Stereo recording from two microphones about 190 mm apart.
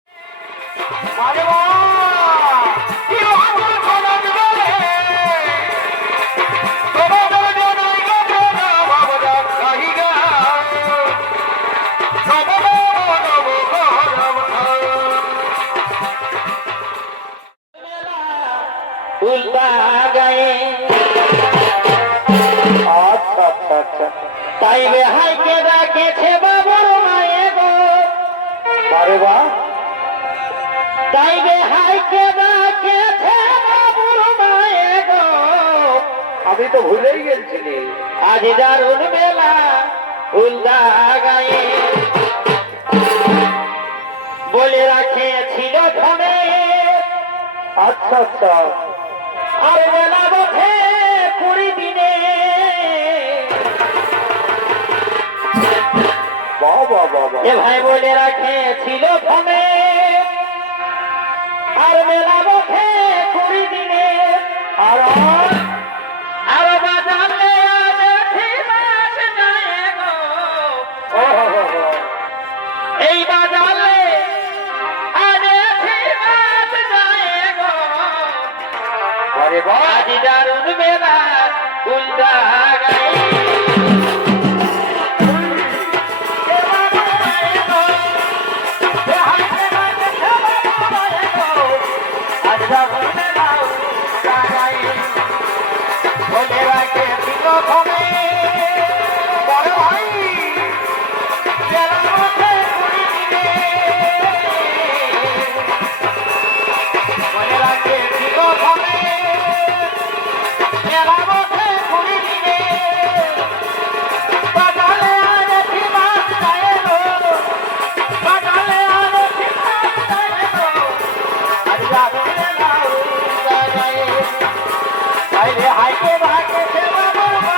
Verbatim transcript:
उल्टा गए अच्छा अच्छा अच्छा ताई रे हाय के राखे छे बाबुर माए गो अरे वाह ताई रे हाय के राखे छे बाबुर माए गो अभी तो भूले ही गेलছিলি आज दारुन मेला उल्टा गए बोले राखे छिलो धने अच्छा अच्छा अरे मेला बसे कुड़ी दिने बाबा बाबा ये भाई बोले रखे छिलो थमे अरे मेला बसे कुड़ी दिने अरे अरे बाजार ले आने थी बात जाएगो ओ हो हो हो ए बाजार ले आज दारुन मेला उल्टा गए आज दारुन मेला उल्टा गए बोले राखे छिलो थमे बड़े भाई मेला बसे कुड़ी दिने बोले राखे छिलो थमे हाय के भागे से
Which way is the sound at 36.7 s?
40° right (ahead or behind).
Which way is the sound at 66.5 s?
60° left (ahead or behind).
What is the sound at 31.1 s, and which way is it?
A man's voice, 40° right (ahead or behind).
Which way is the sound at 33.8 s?
40° right (ahead or behind).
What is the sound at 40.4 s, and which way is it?
Music, 40° right (ahead or behind).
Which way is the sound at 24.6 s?
40° right (ahead or behind).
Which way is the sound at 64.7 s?
40° right (ahead or behind).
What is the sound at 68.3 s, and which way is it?
Music, 60° left (ahead or behind).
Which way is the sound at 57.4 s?
40° right (ahead or behind).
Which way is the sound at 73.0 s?
65° left (ahead or behind).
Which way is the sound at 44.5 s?
40° right (ahead or behind).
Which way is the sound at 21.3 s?
40° right (ahead or behind).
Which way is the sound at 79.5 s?
65° left (ahead or behind).